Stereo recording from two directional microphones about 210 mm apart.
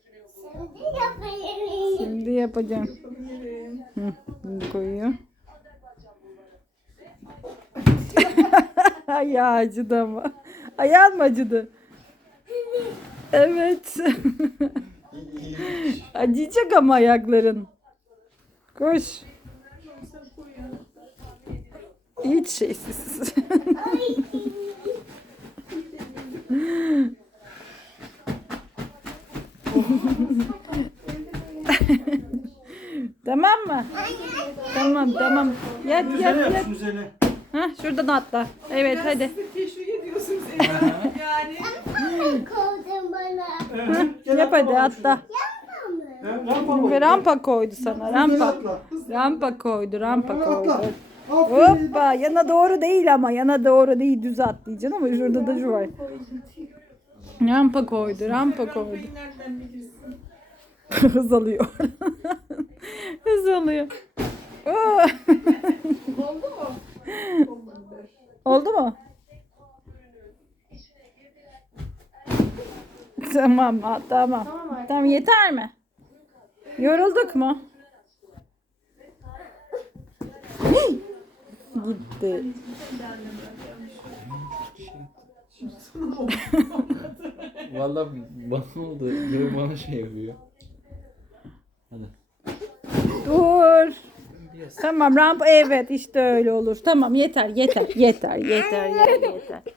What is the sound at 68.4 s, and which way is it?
Speech, 15° right (ahead or behind).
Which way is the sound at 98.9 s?
45° left (ahead or behind).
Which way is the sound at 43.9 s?
10° right (ahead or behind).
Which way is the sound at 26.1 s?
10° right (ahead or behind).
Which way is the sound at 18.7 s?
5° right (ahead or behind).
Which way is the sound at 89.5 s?
35° right (ahead or behind).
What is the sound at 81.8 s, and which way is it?
Speech, 10° right (ahead or behind).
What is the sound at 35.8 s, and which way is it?
A woman's voice, 5° left (ahead or behind).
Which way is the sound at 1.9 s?
Centre (ahead or behind).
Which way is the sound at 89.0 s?
15° right (ahead or behind).